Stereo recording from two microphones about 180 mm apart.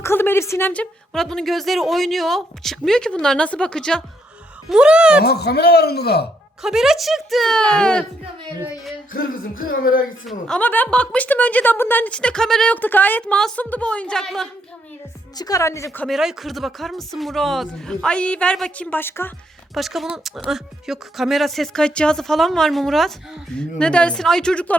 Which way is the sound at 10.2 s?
5° left (ahead or behind).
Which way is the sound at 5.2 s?
60° left (ahead or behind).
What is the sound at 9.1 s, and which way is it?
Speech, 50° left (ahead or behind).